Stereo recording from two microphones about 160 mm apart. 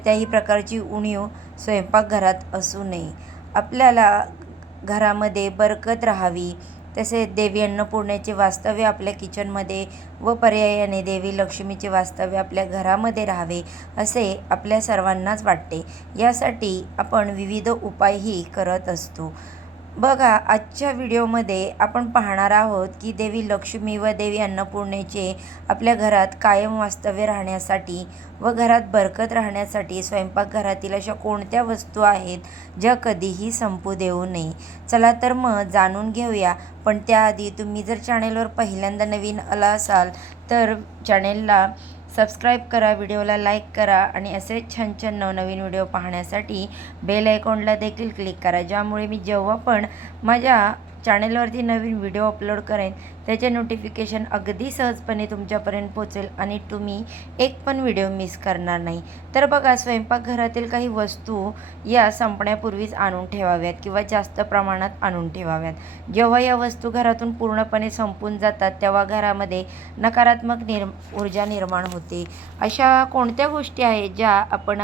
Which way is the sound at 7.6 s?
15° right (ahead or behind).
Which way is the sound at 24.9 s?
60° right (ahead or behind).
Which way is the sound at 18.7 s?
15° right (ahead or behind).